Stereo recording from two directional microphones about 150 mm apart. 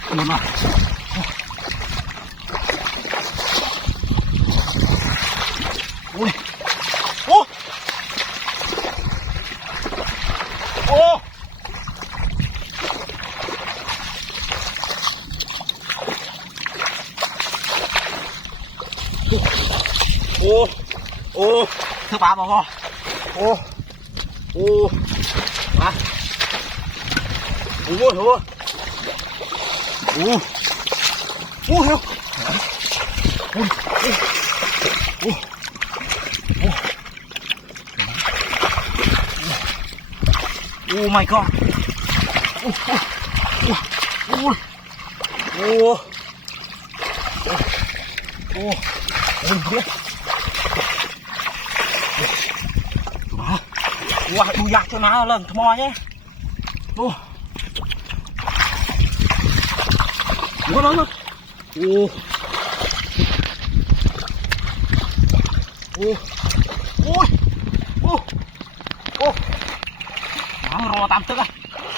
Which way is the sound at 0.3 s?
10° left (ahead or behind).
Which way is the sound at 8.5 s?
20° left (ahead or behind).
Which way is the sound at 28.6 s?
35° right (ahead or behind).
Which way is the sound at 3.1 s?
20° left (ahead or behind).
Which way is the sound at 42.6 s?
10° right (ahead or behind).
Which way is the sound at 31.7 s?
20° right (ahead or behind).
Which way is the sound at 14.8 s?
25° left (ahead or behind).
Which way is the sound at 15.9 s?
15° left (ahead or behind).